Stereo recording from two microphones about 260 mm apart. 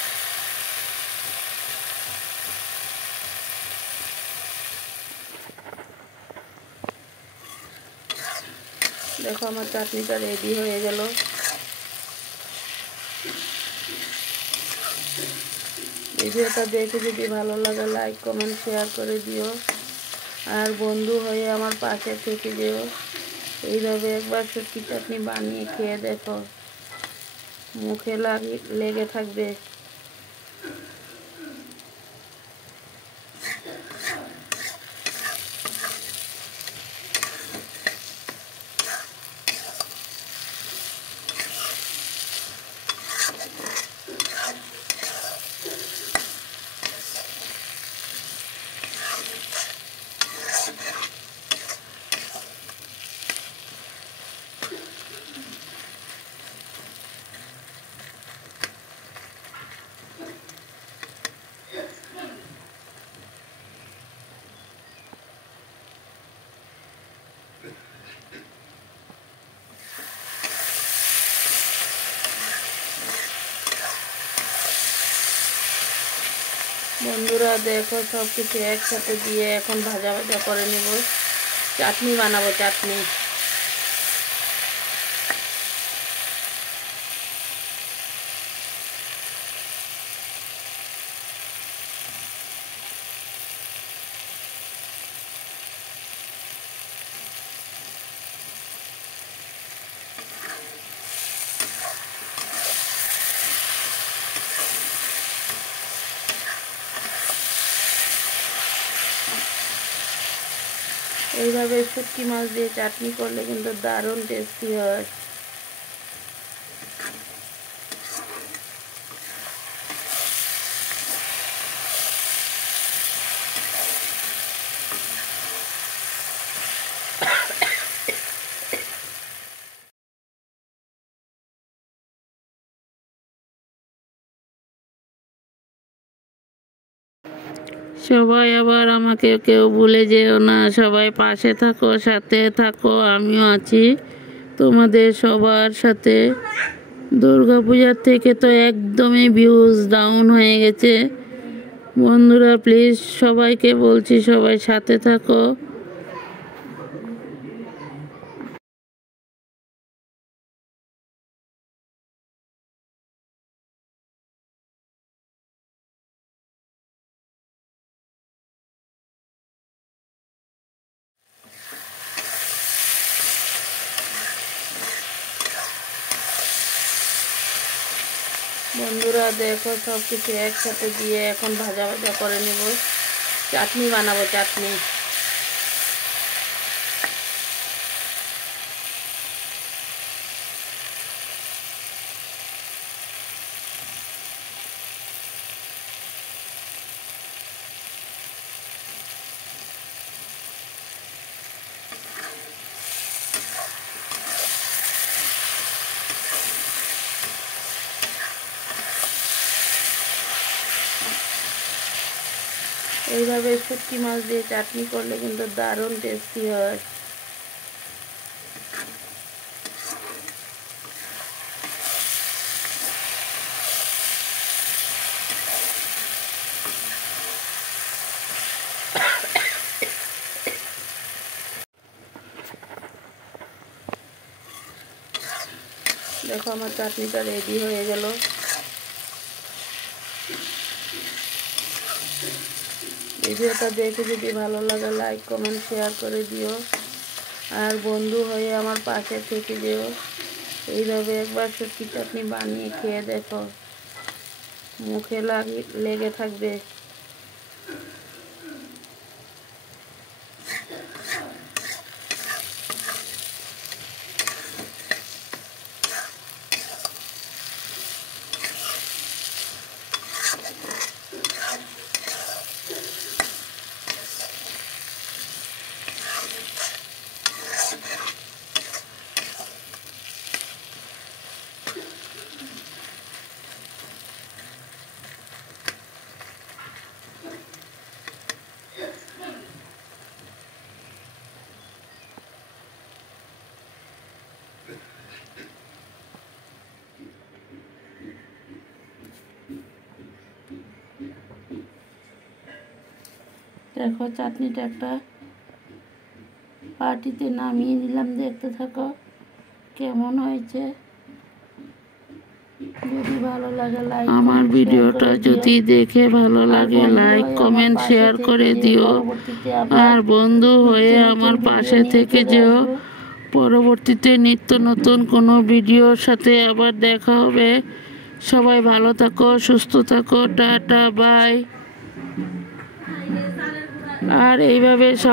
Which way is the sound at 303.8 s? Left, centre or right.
Left.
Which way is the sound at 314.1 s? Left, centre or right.
Left.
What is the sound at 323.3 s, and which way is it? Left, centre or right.
Speech, left.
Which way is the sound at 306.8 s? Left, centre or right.
Centre.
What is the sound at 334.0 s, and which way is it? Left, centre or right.
Speech, left.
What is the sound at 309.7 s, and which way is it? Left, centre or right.
Speech, left.